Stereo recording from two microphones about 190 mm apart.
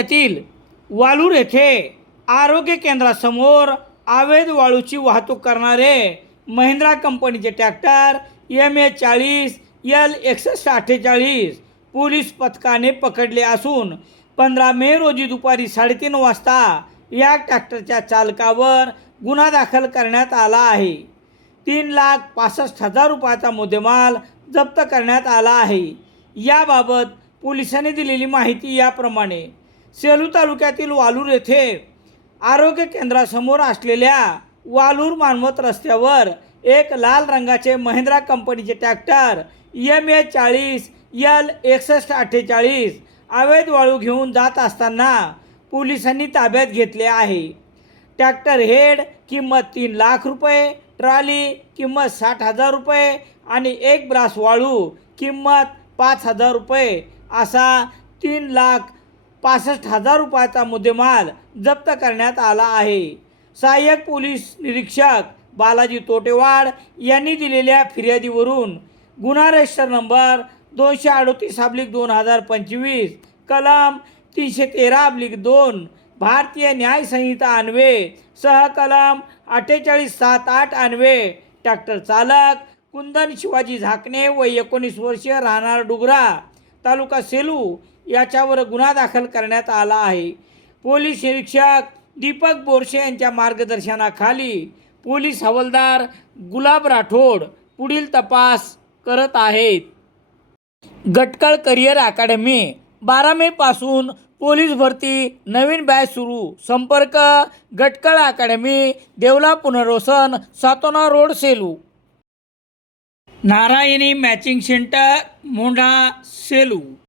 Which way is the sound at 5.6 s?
25° left (ahead or behind).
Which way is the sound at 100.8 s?
15° left (ahead or behind).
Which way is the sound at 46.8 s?
20° left (ahead or behind).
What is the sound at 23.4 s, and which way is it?
Speech, 20° left (ahead or behind).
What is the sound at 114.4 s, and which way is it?
A man's voice, 30° left (ahead or behind).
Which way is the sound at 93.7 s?
25° left (ahead or behind).